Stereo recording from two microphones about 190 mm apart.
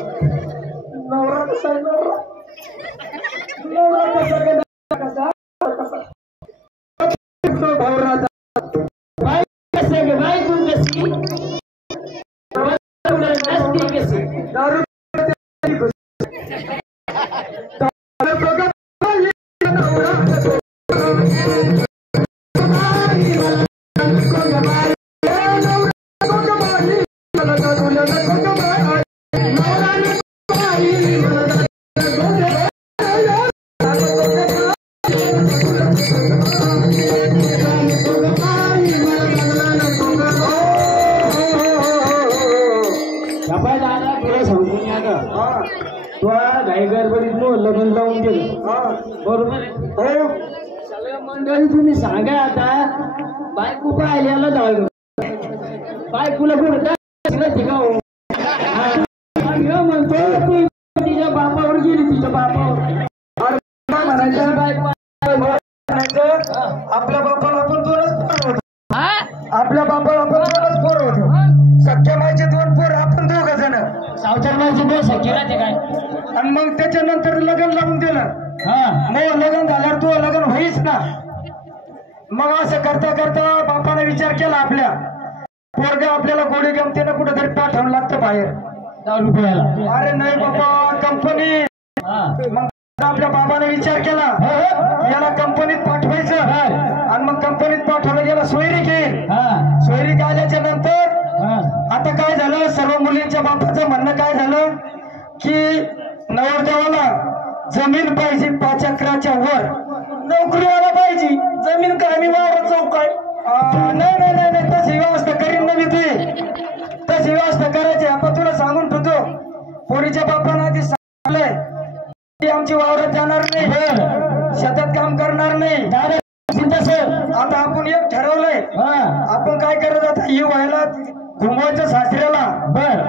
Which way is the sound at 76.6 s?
90° left.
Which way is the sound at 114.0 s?
75° left (ahead or behind).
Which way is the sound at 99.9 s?
65° left (ahead or behind).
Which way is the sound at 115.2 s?
70° left (ahead or behind).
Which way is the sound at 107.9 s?
75° left (ahead or behind).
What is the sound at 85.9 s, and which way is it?
A man's voice, 75° left (ahead or behind).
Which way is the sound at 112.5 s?
70° left (ahead or behind).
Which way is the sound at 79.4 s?
35° left (ahead or behind).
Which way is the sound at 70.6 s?
25° left (ahead or behind).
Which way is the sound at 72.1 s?
55° left (ahead or behind).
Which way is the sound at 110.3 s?
70° left (ahead or behind).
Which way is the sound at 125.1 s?
30° left (ahead or behind).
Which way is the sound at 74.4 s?
80° left.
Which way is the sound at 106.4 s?
75° left (ahead or behind).